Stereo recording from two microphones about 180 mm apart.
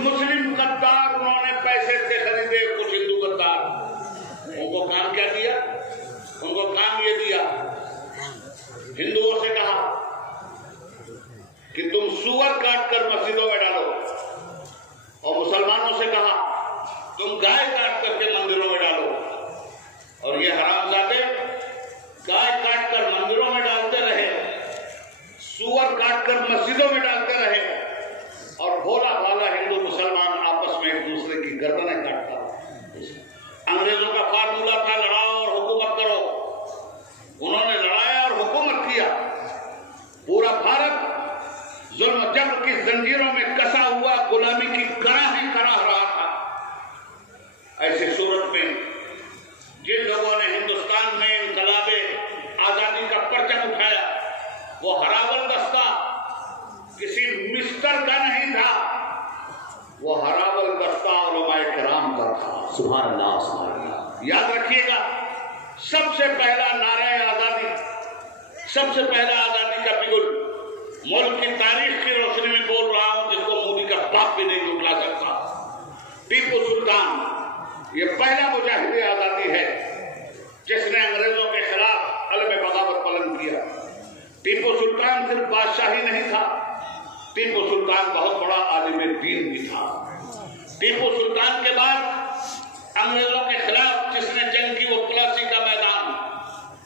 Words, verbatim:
मुस्लिम गद्दार उन्होंने पैसे से खरीदे कुछ हिंदू गद्दार, उनको काम क्या दिया? उनको काम ये दिया, हिंदुओं से कहा कि तुम सुअर काट कर मस्जिदों में डालो, और मुसलमानों से कहा तुम गाय काट करके मंदिरों में डालो। और ये हरामजादे गाय काट कर मंदिरों में डालते रहे, सुअर काट कर मस्जिदों में डालते रहे, और भोला भाला हिंदू मुसलमान आपस में एक दूसरे की गर्दनें काटता। अंग्रेजों का फार्मूला था लड़ाओ और हुकूमत करो, उन्होंने लड़ाया और हुकूमत किया। पूरा भारत जुल्म जबर की जंजीरों में कसा हुआ गुलामी की कराहें करा रहा था। ऐसी सूरत में जिन लोगों ने हिंदुस्तान में इनकलाबे आजादी का परचम उठाया, वो हरावल दस्ता किसी मिस्टर का नहीं था, वो हरावल दस्ता उलमाए किराम का था। सुभान अल्लाह, सुभान अल्लाह। याद रखिएगा, सबसे पहला नारे आजादी, सबसे पहला आजादी का बिगुल मुल्क की तारीख की रोशनी में बोल रहा हूं, जिसको मोदी का बाप भी नहीं झुकला सकता। टीपू सुल्तान ये पहला मुजाहिद आजादी है जिसने अंग्रेजों के खिलाफ अलम बगावत बुलंद किया। टीपू सुल्तान सिर्फ बादशाही नहीं था, टीपू सुल्तान बहुत बड़ा आलिम दीन भी था। टीपू सुल्तान के बाद अंग्रेजों के खिलाफ जिसने जंग की वो प्लासी का मैदान,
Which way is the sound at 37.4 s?
60° left (ahead or behind).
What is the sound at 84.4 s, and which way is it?
A man's voice, 60° left (ahead or behind).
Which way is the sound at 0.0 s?
55° left (ahead or behind).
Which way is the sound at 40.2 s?
60° left (ahead or behind).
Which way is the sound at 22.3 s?
60° left (ahead or behind).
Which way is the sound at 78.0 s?
60° left (ahead or behind).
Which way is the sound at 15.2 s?
55° left (ahead or behind).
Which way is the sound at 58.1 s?
60° left (ahead or behind).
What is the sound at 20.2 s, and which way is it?
Chant, 60° left (ahead or behind).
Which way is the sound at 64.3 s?
60° left (ahead or behind).